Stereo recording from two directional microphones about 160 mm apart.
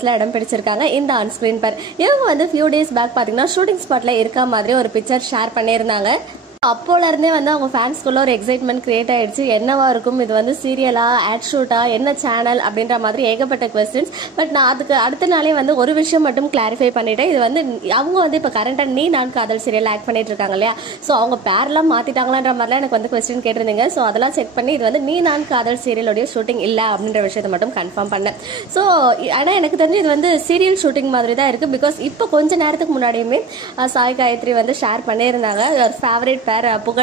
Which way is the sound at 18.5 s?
35° right (ahead or behind).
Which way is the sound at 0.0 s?
30° right (ahead or behind).